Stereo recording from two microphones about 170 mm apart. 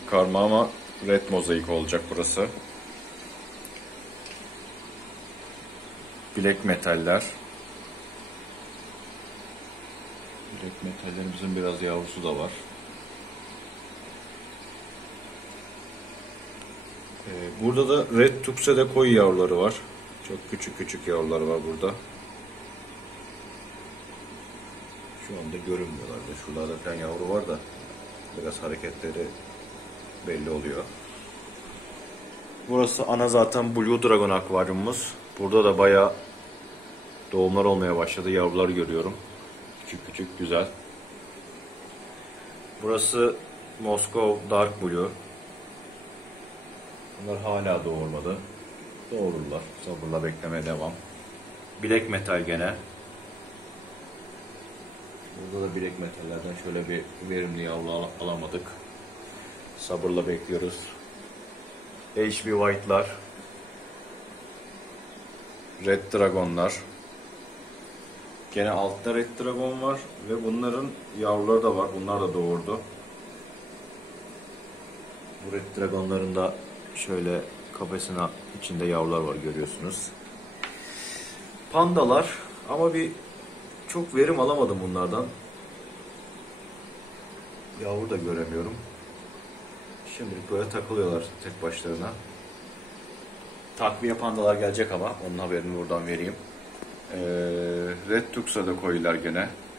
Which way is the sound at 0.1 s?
Centre (ahead or behind).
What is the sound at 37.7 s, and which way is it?
Speech, 10° right (ahead or behind).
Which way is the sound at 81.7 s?
10° right (ahead or behind).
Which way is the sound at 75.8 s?
15° right (ahead or behind).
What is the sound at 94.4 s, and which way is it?
Speech, 15° left (ahead or behind).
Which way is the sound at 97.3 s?
15° right (ahead or behind).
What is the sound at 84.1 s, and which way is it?
A man's voice, centre (ahead or behind).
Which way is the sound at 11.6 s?
35° right (ahead or behind).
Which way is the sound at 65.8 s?
Centre (ahead or behind).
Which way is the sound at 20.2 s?
Centre (ahead or behind).